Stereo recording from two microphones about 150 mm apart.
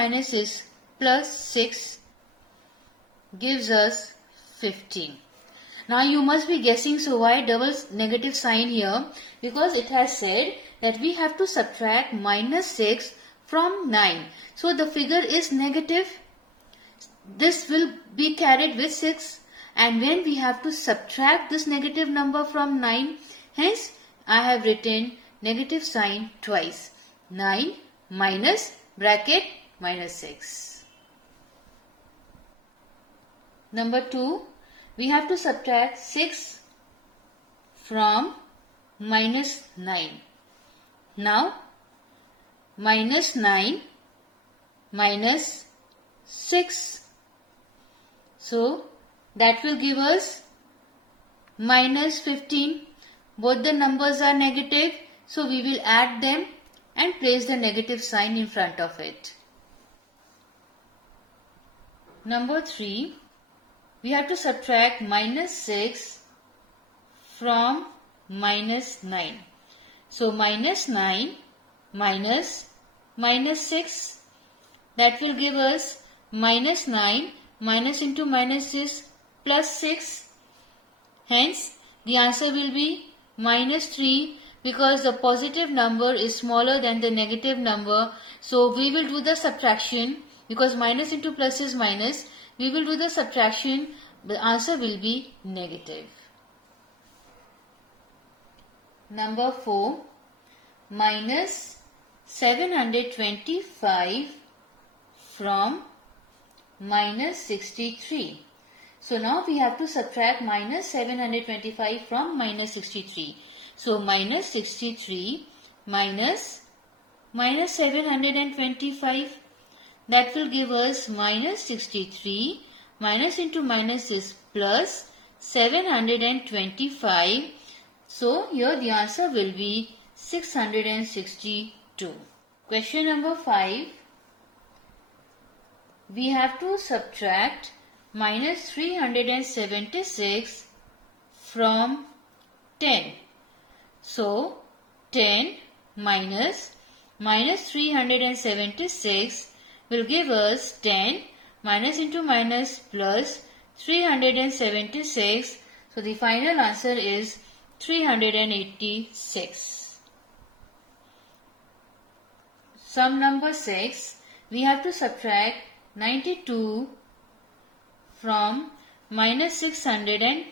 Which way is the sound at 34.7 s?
35° left (ahead or behind).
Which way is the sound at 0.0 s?
30° left (ahead or behind).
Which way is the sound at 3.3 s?
25° left (ahead or behind).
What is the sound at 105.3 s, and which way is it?
Speech, 45° left (ahead or behind).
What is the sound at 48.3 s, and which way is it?
A woman's voice, 35° left (ahead or behind).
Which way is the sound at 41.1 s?
35° left (ahead or behind).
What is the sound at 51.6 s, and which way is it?
A woman's voice, 30° left (ahead or behind).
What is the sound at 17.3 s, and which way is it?
A woman's voice, 25° left (ahead or behind).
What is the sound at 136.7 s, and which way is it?
A woman's voice, 55° left (ahead or behind).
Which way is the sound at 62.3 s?
45° left (ahead or behind).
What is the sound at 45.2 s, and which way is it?
A woman's voice, 30° left (ahead or behind).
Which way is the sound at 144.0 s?
45° left (ahead or behind).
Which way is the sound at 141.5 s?
45° left (ahead or behind).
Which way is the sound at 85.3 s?
35° left (ahead or behind).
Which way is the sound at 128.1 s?
55° left (ahead or behind).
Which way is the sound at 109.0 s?
55° left (ahead or behind).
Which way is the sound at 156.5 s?
50° left (ahead or behind).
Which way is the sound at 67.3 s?
45° left (ahead or behind).